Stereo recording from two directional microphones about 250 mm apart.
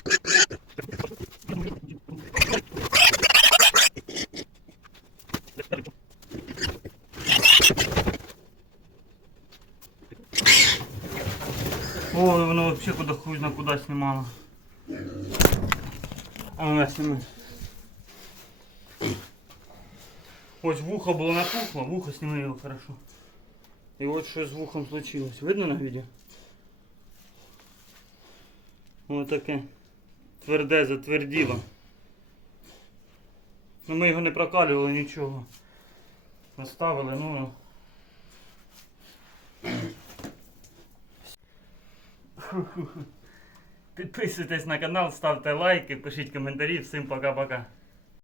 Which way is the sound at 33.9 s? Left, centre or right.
Right.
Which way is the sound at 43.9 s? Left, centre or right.
Centre.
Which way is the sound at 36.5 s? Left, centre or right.
Centre.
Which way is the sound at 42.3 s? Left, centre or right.
Centre.